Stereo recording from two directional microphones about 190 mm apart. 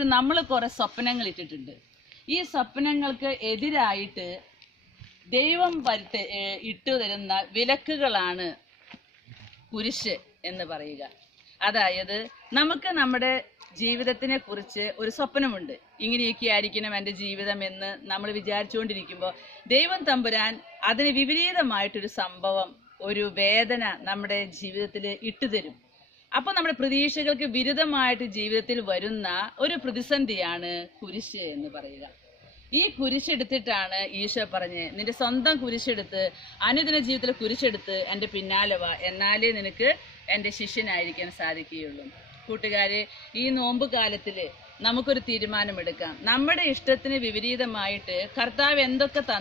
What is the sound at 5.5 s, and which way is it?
A woman's voice, 5° right (ahead or behind).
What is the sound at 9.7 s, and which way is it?
A woman's voice, centre (ahead or behind).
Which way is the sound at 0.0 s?
10° right (ahead or behind).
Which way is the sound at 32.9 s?
10° right (ahead or behind).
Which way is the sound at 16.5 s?
5° left (ahead or behind).